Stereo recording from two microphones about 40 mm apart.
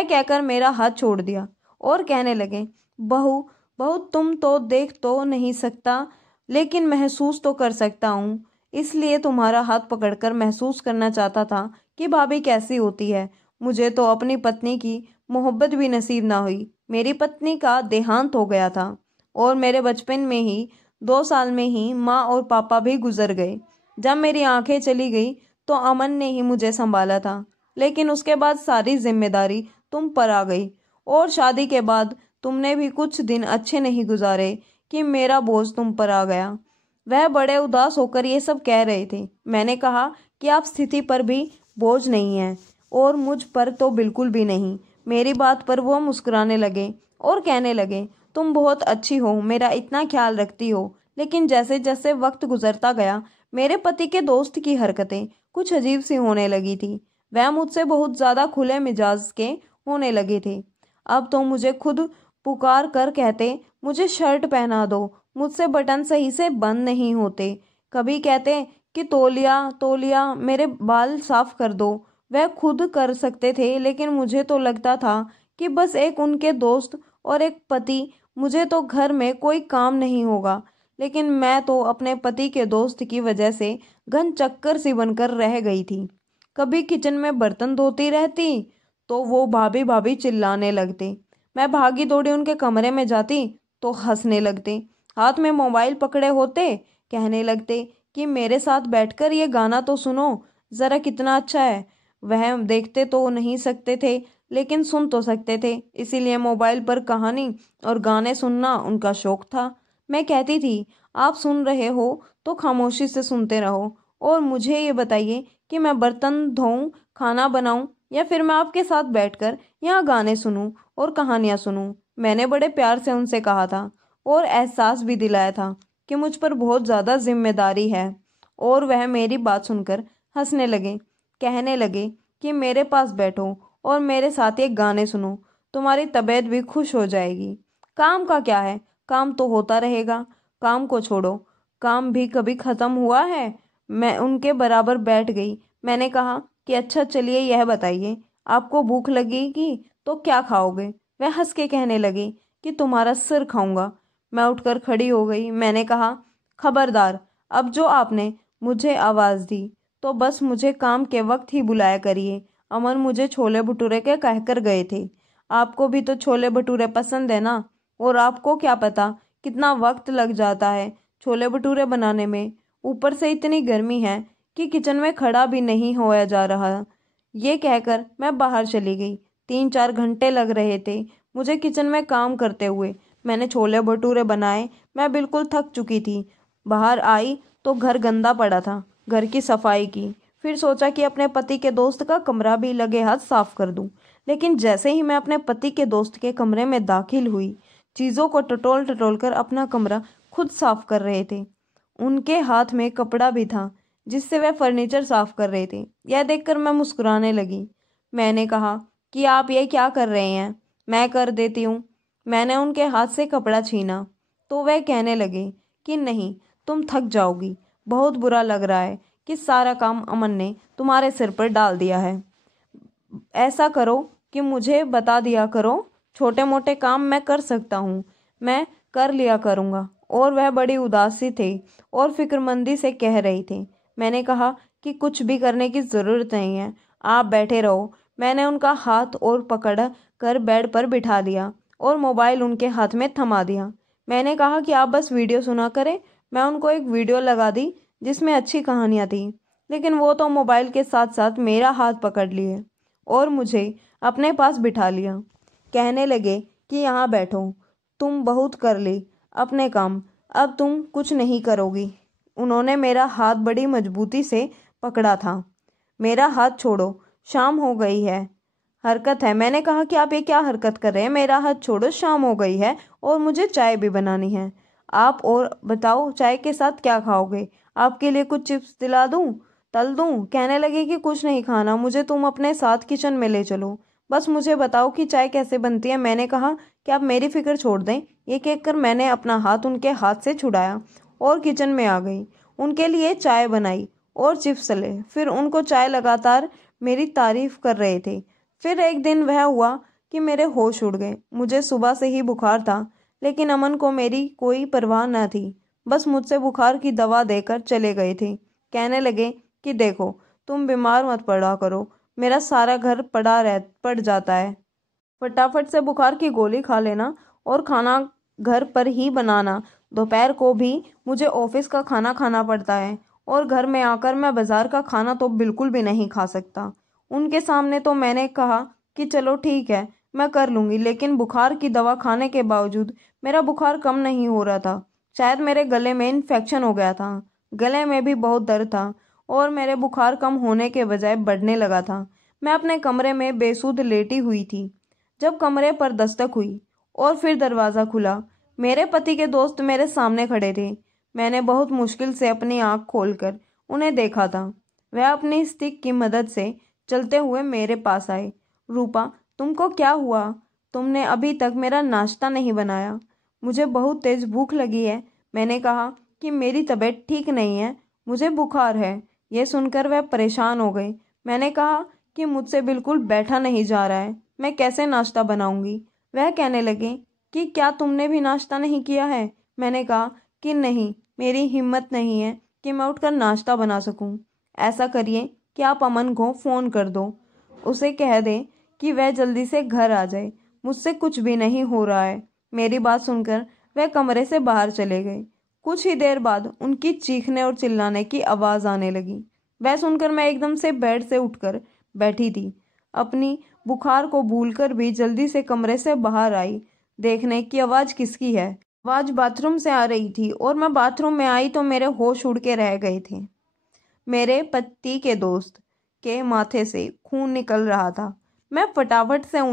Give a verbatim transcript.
कहकर मेरा हाथ छोड़ दिया और कहने लगे, बहू बहू तुम तो देख तो नहीं सकता लेकिन महसूस तो कर सकता हूँ, इसलिए तुम्हारा हाथ पकड़कर महसूस करना चाहता था कि भाभी कैसी होती है। मुझे तो अपनी पत्नी की मोहब्बत भी नसीब ना हुई। मेरी पत्नी का देहांत हो गया था और मेरे बचपन में ही दो साल में ही माँ और पापा भी गुजर गए। जब मेरी आंखें चली गई तो अमन ने ही मुझे संभाला था, लेकिन उसके बाद सारी जिम्मेदारी तुम पर आ गई और शादी के बाद तुमने भी कुछ दिन अच्छे नहीं गुजारे कि मेरा बोझ तुम पर आ गया। वह बड़े उदास होकर ये सब कह रहे थे। मैंने कहा कि आप स्थिति पर भी बोझ नहीं है और मुझ पर तो बिल्कुल भी नहीं। मेरी बात पर वो मुस्कुराने लगे और कहने लगे, तुम बहुत अच्छी हो, मेरा इतना ख्याल रखती हो, लेकिन जैसे जैसे वक्त गुजरता गया मेरे पति के दोस्त की हरकतें कुछ अजीब सी होने लगी थी। वह मुझसे बहुत ज़्यादा खुले मिजाज के होने लगे थे। अब तो मुझे खुद पुकार कर कहते, मुझे शर्ट पहना दो, मुझसे बटन सही से बंद नहीं होते। कभी कहते कि तौलिया तौलिया मेरे बाल साफ कर दो। वह खुद कर सकते थे, लेकिन मुझे तो लगता था कि बस एक उनके दोस्त और एक पति, मुझे तो घर में कोई काम नहीं होगा। लेकिन मैं तो अपने पति के दोस्त की वजह से घन चक्कर सी बनकर रह गई थी। कभी किचन में बर्तन धोती रहती तो वो भाभी भाभी चिल्लाने लगते। मैं भागी दौड़ी उनके कमरे में जाती तो हंसने लगते, हाथ में मोबाइल पकड़े होते, कहने लगते कि मेरे साथ बैठकर ये गाना तो सुनो ज़रा, कितना अच्छा है। वह देखते तो नहीं सकते थे लेकिन सुन तो सकते थे, इसीलिए मोबाइल पर कहानी और गाने सुनना उनका शौक था। मैं कहती थी, आप सुन रहे हो तो खामोशी से सुनते रहो और मुझे ये बताइए कि मैं बर्तन धोऊं, खाना बनाऊं या फिर मैं आपके साथ बैठकर यहाँ गाने सुनूं और कहानियाँ सुनूं। मैंने बड़े प्यार से उनसे कहा था और एहसास भी दिलाया था कि मुझ पर बहुत ज़्यादा जिम्मेदारी है, और वह मेरी बात सुनकर हंसने लगे, कहने लगे कि मेरे पास बैठो और मेरे साथ ये गाने सुनो, तुम्हारी तबीयत भी खुश हो जाएगी। काम का क्या है, काम तो होता रहेगा, काम को छोड़ो, काम भी कभी ख़त्म हुआ है। मैं उनके बराबर बैठ गई। मैंने कहा कि अच्छा चलिए यह बताइए, आपको भूख लगेगी तो क्या खाओगे। वह हंस के कहने लगे कि तुम्हारा सिर खाऊंगा। मैं उठकर खड़ी हो गई। मैंने कहा, खबरदार, अब जो आपने मुझे आवाज़ दी तो बस मुझे काम के वक्त ही बुलाया करिए। अमन मुझे छोले भटूरे के कहकर गए थे। आपको भी तो छोले भटूरे पसंद है ना, और आपको क्या पता कितना वक्त लग जाता है छोले भटूरे बनाने में। ऊपर से इतनी गर्मी है कि किचन में खड़ा भी नहीं होया जा रहा। ये कहकर मैं बाहर चली गई। तीन चार घंटे लग रहे थे मुझे किचन में काम करते हुए। मैंने छोले भटूरे बनाए। मैं बिल्कुल थक चुकी थी। बाहर आई तो घर गंदा पड़ा था। घर की सफाई की, फिर सोचा कि अपने पति के दोस्त का कमरा भी लगे हाथ साफ कर दूं। लेकिन जैसे ही मैं अपने पति के दोस्त के कमरे में दाखिल हुई, चीज़ों को टटोल टटोल कर अपना कमरा खुद साफ कर रहे थे। उनके हाथ में कपड़ा भी था जिससे वह फर्नीचर साफ कर रहे थे। यह देखकर मैं मुस्कुराने लगी। मैंने कहा कि आप ये क्या कर रहे हैं, मैं कर देती हूँ। मैंने उनके हाथ से कपड़ा छीना तो वह कहने लगे कि नहीं, तुम थक जाओगी, बहुत बुरा लग रहा है कि सारा काम अमन ने तुम्हारे सिर पर डाल दिया है। ऐसा करो कि मुझे बता दिया करो, छोटे मोटे काम मैं कर सकता हूँ, मैं कर लिया करूँगा। और वह बड़ी उदासी थे और फिक्रमंदी से कह रही थी। मैंने कहा कि कुछ भी करने की ज़रूरत नहीं है, आप बैठे रहो। मैंने उनका हाथ और पकड़ कर बेड पर बिठा दिया और मोबाइल उनके हाथ में थमा दिया। मैंने कहा कि आप बस वीडियो सुना करें। मैं उनको एक वीडियो लगा दी जिसमें अच्छी कहानियाँ थी, लेकिन वो तो मोबाइल के साथ साथ मेरा हाथ पकड़ लिए और मुझे अपने पास बिठा लिया। कहने लगे कि यहाँ बैठो, तुम बहुत कर ली अपने काम, अब तुम कुछ नहीं करोगी। उन्होंने मेरा हाथ बड़ी मजबूती से पकड़ा था। मेरा हाथ छोड़ो, शाम हो गई है, हरकत है। मैंने कहा कि आप ये क्या हरकत कर रहे हैं, मेरा हाथ छोड़ो, शाम हो गई है और मुझे चाय भी बनानी है। आप और बताओ चाय के साथ क्या खाओगे, आपके लिए कुछ चिप्स दिला दूं, तल दूं? कहने लगे कि कुछ नहीं खाना, मुझे तुम अपने साथ किचन में ले चलो, बस मुझे बताओ कि चाय कैसे बनती है। मैंने कहा कि आप मेरी फिक्र छोड़ दें। ये कहकर मैंने अपना हाथ उनके हाथ से छुड़ाया और किचन में आ गई। उनके लिए चाय बनाई और चिप्स तले। फिर उनको चाय लगातार मेरी तारीफ कर रहे थे। फिर एक दिन वह हुआ कि मेरे होश उड़ गए। मुझे सुबह से ही बुखार था, लेकिन अमन को मेरी कोई परवाह न थी, बस मुझसे बुखार की दवा देकर चले गए थे। कहने लगे कि देखो तुम बीमार मत पड़ा करो, मेरा सारा घर पड़ा रह पड़ जाता है, फटाफट से बुखार की गोली खा लेना और खाना घर पर ही बनाना। दोपहर को भी मुझे ऑफिस का खाना खाना पड़ता है और घर में आकर मैं बाजार का खाना तो बिल्कुल भी नहीं खा सकता। उनके सामने तो मैंने कहा कि चलो ठीक है मैं कर लूँगी, लेकिन बुखार की दवा खाने के बावजूद मेरा बुखार कम नहीं हो रहा था। शायद मेरे गले में इन्फेक्शन हो गया था, गले में भी बहुत दर्द था और मेरे बुखार कम होने के बजाय बढ़ने लगा था। मैं अपने कमरे में बेसुध लेटी हुई थी जब कमरे पर दस्तक हुई और फिर दरवाज़ा खुला। मेरे पति के दोस्त मेरे सामने खड़े थे। मैंने बहुत मुश्किल से अपनी आँख खोलकर उन्हें देखा था। वह अपनी स्टिक की मदद से चलते हुए मेरे पास आए। रूपा, तुमको क्या हुआ? तुमने अभी तक मेरा नाश्ता नहीं बनाया। मुझे बहुत तेज़ भूख लगी है। मैंने कहा कि मेरी तबीयत ठीक नहीं है, मुझे बुखार है। यह सुनकर वह परेशान हो गए। मैंने कहा कि मुझसे बिल्कुल बैठा नहीं जा रहा है, मैं कैसे नाश्ता बनाऊंगी? वह कहने लगे कि क्या तुमने भी नाश्ता नहीं किया है? मैंने कहा कि नहीं, मेरी हिम्मत नहीं है कि मैं उठकर नाश्ता बना सकूं। ऐसा करिए कि आप अमन को फ़ोन कर दो, उसे कह दें कि वह जल्दी से घर आ जाए, मुझसे कुछ भी नहीं हो रहा है। मेरी बात सुनकर वह कमरे से बाहर चले गए। कुछ ही देर बाद उनकी चीखने और चिल्लाने की आवाज़ आने लगी। वह सुनकर मैं एकदम से बेड से उठकर बैठी थी। अपनी बुखार को भूलकर भी जल्दी से कमरे से बाहर आई, देखने की आवाज़ किसकी है। आवाज़ बाथरूम से आ रही थी और मैं बाथरूम में आई तो मेरे होश उड़ के रह गए थे। मेरे पति के दोस्त के माथे से खून निकल रहा था। मैं फटाफट से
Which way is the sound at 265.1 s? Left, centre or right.
Left.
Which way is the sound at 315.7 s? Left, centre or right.
Left.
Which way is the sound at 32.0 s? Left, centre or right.
Right.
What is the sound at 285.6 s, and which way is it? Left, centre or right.
A woman's voice, right.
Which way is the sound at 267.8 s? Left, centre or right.
Right.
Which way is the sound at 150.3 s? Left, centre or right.
Left.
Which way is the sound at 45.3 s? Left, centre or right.
Left.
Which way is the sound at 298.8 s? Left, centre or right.
Right.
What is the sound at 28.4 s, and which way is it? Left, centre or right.
A woman's voice, left.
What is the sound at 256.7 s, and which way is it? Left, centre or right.
A woman's voice, left.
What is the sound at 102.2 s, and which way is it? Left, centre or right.
Speech, centre.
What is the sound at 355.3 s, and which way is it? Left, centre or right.
A woman's voice, right.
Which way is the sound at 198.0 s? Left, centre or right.
Right.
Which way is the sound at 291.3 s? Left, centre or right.
Right.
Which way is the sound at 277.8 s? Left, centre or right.
Right.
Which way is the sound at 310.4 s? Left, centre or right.
Right.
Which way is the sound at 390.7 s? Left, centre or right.
Right.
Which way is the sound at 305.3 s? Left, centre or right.
Right.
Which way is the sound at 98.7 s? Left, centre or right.
Centre.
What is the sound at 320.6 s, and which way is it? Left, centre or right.
Speech, right.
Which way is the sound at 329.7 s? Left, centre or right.
Left.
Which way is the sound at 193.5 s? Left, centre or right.
Left.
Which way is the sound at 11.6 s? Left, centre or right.
Left.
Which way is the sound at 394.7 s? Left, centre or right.
Right.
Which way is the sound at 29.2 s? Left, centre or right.
Left.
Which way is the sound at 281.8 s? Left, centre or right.
Right.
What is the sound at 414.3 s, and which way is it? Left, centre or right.
A woman's voice, right.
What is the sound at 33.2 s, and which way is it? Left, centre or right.
Speech, right.